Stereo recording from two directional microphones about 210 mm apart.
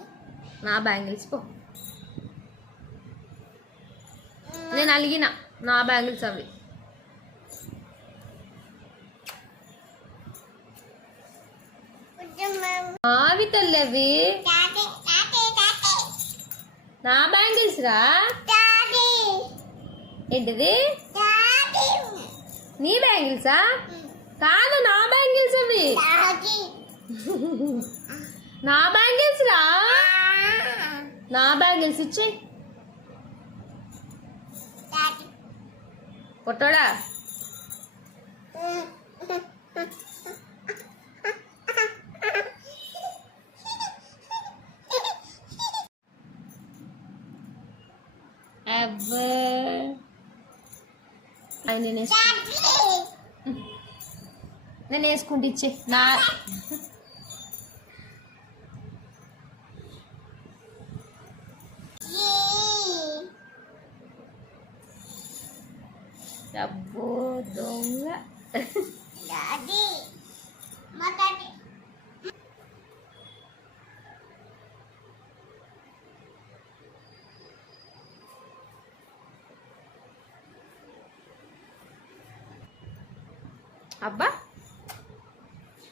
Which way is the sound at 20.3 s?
15° right (ahead or behind).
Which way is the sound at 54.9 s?
15° right (ahead or behind).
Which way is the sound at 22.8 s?
15° right (ahead or behind).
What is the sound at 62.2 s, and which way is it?
Baby cry, 10° right (ahead or behind).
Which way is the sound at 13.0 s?
15° right (ahead or behind).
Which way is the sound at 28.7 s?
15° right (ahead or behind).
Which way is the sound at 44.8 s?
5° right (ahead or behind).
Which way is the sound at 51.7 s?
15° right (ahead or behind).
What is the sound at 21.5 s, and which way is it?
Babbling, 15° right (ahead or behind).